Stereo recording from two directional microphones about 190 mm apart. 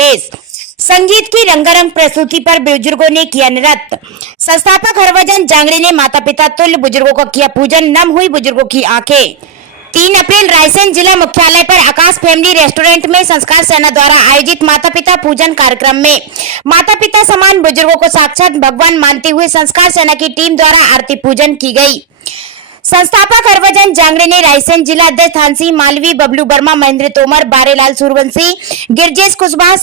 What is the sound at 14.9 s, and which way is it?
A woman's voice, 40° right (ahead or behind).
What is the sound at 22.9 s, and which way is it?
A woman's voice, 30° right (ahead or behind).